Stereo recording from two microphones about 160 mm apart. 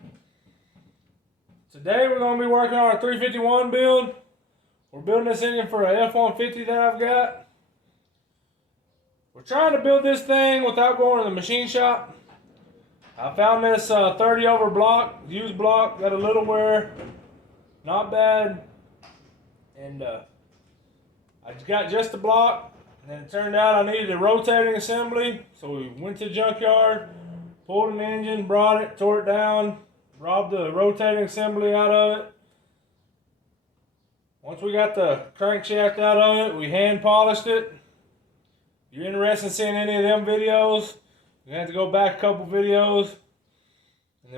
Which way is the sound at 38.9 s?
35° right (ahead or behind).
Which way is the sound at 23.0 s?
35° right (ahead or behind).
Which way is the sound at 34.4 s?
35° right (ahead or behind).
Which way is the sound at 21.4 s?
40° right (ahead or behind).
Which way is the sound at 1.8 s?
30° right (ahead or behind).